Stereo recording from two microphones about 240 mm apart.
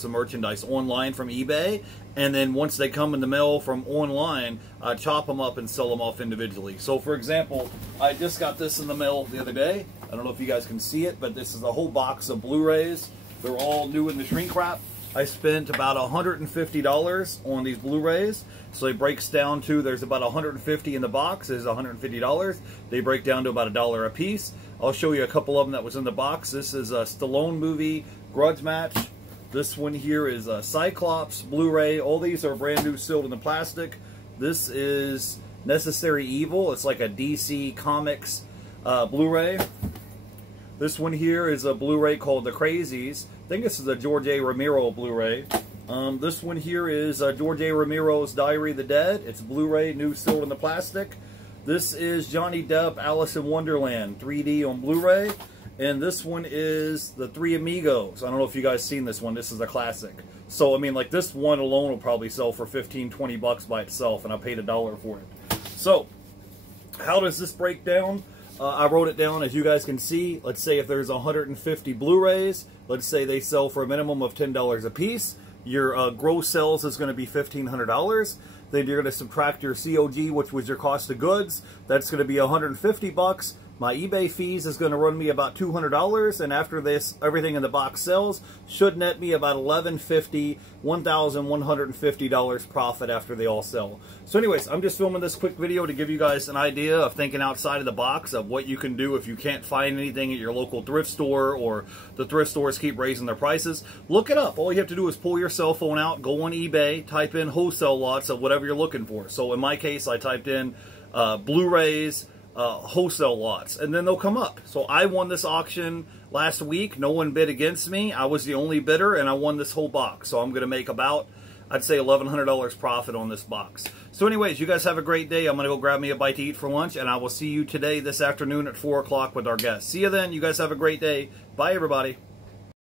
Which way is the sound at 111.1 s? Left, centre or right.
Centre.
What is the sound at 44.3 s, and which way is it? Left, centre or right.
Speech, centre.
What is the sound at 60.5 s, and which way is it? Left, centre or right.
Speech, centre.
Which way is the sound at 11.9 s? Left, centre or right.
Centre.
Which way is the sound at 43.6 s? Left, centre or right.
Centre.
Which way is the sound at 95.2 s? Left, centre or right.
Centre.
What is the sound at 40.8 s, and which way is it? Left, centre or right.
Speech, centre.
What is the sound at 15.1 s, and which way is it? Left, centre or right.
Speech, centre.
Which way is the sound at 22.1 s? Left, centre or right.
Centre.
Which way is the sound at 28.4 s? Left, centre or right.
Centre.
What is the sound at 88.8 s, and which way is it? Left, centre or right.
Speech, centre.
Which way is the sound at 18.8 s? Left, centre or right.
Centre.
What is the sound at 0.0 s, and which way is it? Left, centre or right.
Speech, centre.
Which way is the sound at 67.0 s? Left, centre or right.
Centre.